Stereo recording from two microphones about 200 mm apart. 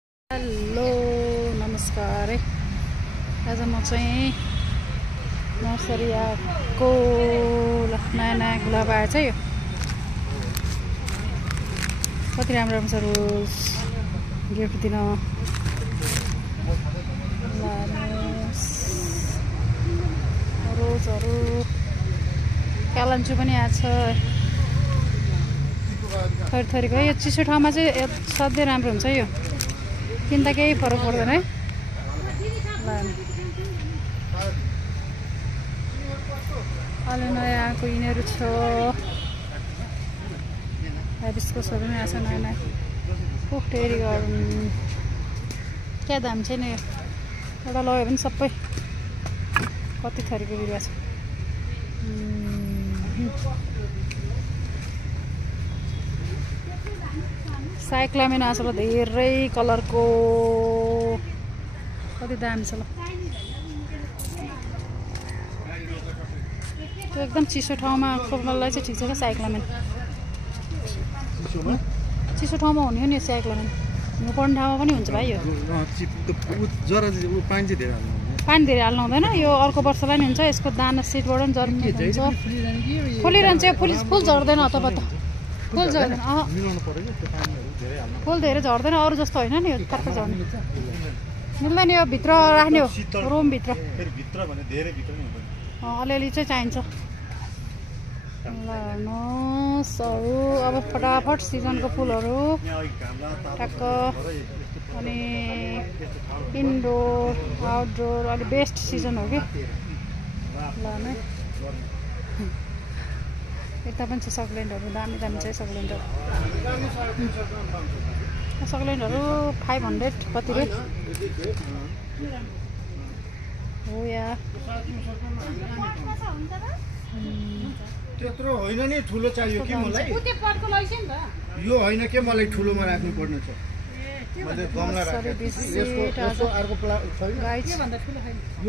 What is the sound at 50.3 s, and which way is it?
Speech, 10° left (ahead or behind).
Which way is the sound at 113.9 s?
15° left (ahead or behind).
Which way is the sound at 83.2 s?
10° left (ahead or behind).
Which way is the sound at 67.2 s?
10° left (ahead or behind).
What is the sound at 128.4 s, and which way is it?
Speech, 35° right (ahead or behind).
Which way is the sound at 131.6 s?
55° right (ahead or behind).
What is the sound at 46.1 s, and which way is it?
Speech, centre (ahead or behind).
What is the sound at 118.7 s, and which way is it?
Speech, 5° left (ahead or behind).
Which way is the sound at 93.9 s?
40° right (ahead or behind).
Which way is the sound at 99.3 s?
15° left (ahead or behind).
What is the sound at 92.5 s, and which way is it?
Speech, 10° left (ahead or behind).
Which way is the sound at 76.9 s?
55° left (ahead or behind).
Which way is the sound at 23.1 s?
Centre (ahead or behind).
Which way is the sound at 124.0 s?
5° left (ahead or behind).